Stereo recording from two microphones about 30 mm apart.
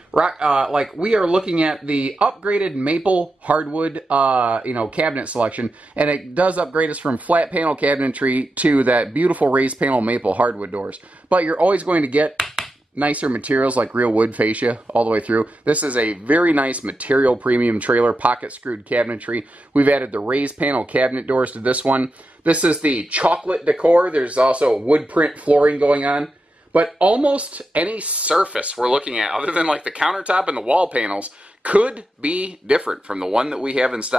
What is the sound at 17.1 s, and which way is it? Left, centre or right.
Speech, right.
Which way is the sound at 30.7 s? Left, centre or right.
Right.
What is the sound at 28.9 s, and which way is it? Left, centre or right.
Speech, right.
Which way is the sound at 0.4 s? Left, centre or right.
Right.